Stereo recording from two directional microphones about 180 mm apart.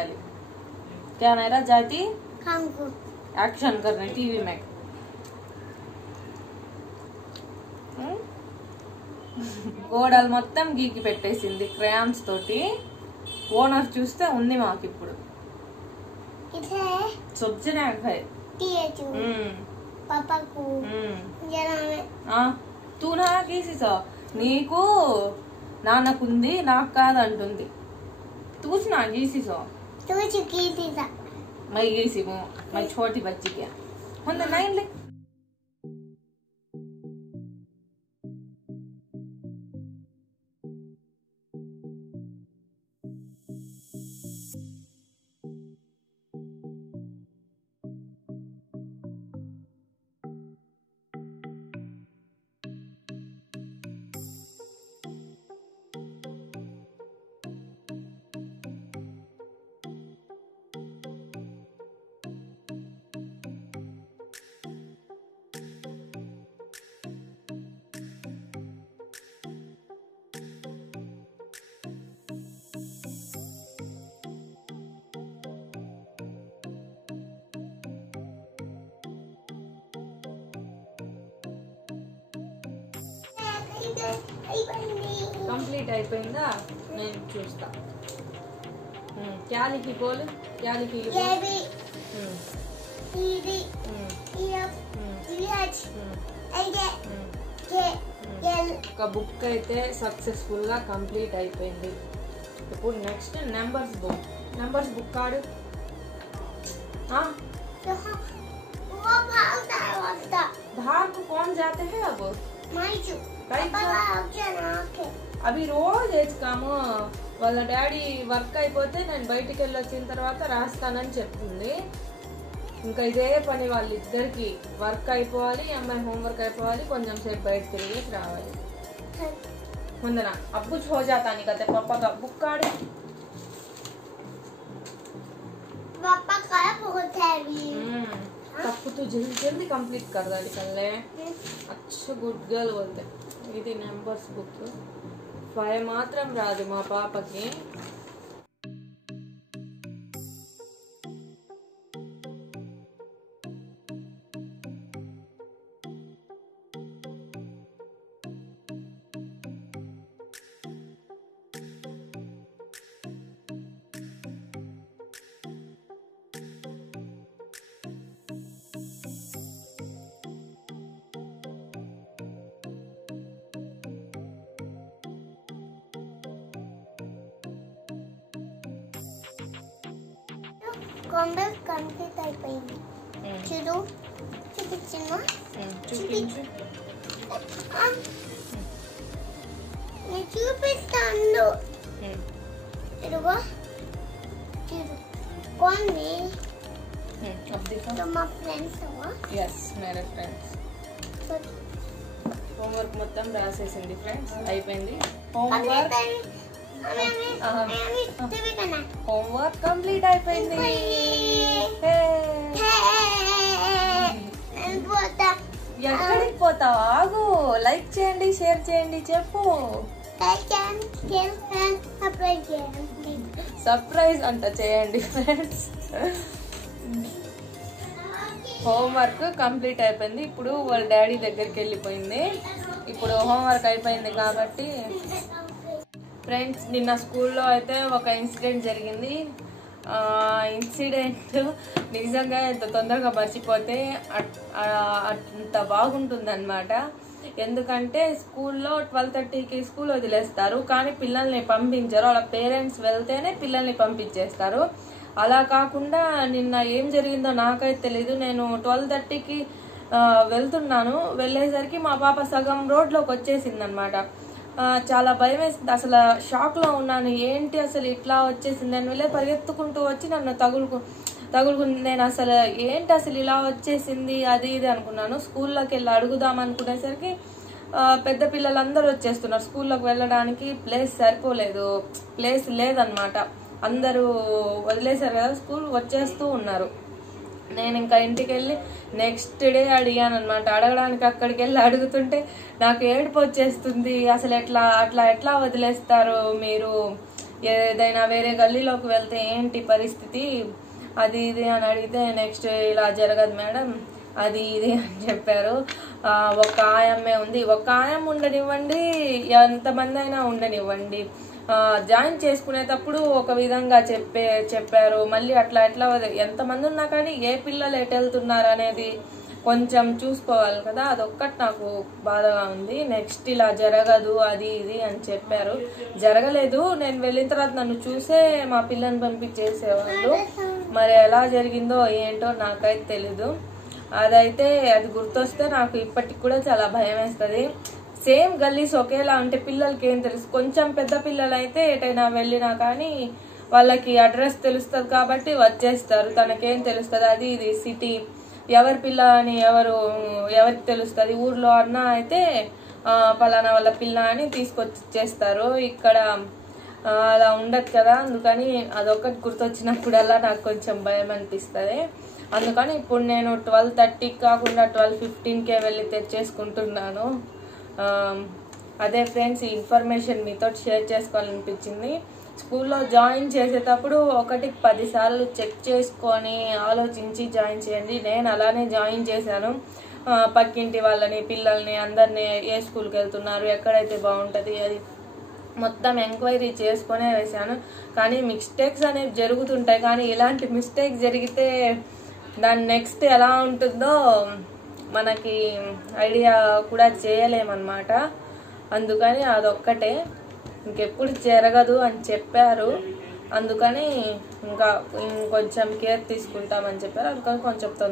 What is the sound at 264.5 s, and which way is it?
A woman's voice, 10° right (ahead or behind).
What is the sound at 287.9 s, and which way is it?
A woman's voice, 10° right (ahead or behind).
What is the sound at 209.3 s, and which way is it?
A woman's voice, 20° right (ahead or behind).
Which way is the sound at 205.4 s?
10° left (ahead or behind).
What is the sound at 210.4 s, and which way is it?
A child's voice, 5° left (ahead or behind).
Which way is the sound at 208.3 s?
5° left (ahead or behind).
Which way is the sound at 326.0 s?
10° right (ahead or behind).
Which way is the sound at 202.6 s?
Centre (ahead or behind).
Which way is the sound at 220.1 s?
5° right (ahead or behind).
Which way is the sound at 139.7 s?
20° right (ahead or behind).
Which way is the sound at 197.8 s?
Centre (ahead or behind).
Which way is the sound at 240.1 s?
5° right (ahead or behind).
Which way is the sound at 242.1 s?
10° right (ahead or behind).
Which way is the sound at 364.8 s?
10° right (ahead or behind).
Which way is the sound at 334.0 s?
10° right (ahead or behind).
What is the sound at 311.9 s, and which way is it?
A woman's voice, 10° right (ahead or behind).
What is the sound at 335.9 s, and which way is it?
A woman's voice, 10° right (ahead or behind).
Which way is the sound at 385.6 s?
10° right (ahead or behind).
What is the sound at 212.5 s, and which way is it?
Music, 10° left (ahead or behind).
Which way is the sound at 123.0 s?
20° right (ahead or behind).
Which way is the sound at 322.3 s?
10° right (ahead or behind).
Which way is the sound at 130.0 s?
20° right (ahead or behind).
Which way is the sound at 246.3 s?
10° right (ahead or behind).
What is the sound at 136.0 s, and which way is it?
Child singing, 5° left (ahead or behind).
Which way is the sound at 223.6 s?
20° right (ahead or behind).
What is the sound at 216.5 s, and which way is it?
A woman's voice, 20° right (ahead or behind).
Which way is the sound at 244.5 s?
10° right (ahead or behind).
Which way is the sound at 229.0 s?
15° right (ahead or behind).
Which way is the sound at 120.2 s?
20° right (ahead or behind).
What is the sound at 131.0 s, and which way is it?
Speech, 5° right (ahead or behind).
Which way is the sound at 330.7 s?
15° right (ahead or behind).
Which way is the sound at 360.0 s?
10° right (ahead or behind).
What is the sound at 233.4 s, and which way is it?
A woman's voice, 15° right (ahead or behind).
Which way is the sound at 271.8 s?
10° right (ahead or behind).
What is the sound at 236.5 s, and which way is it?
A woman's voice, centre (ahead or behind).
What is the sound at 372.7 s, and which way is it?
A woman's voice, 10° right (ahead or behind).